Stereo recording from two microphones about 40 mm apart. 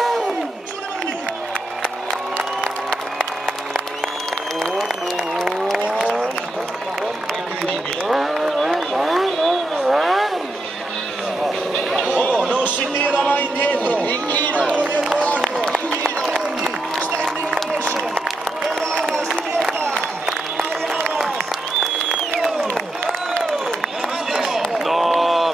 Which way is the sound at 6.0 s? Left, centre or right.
Centre.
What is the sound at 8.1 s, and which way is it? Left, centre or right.
Vehicle, centre.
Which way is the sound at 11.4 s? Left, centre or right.
Centre.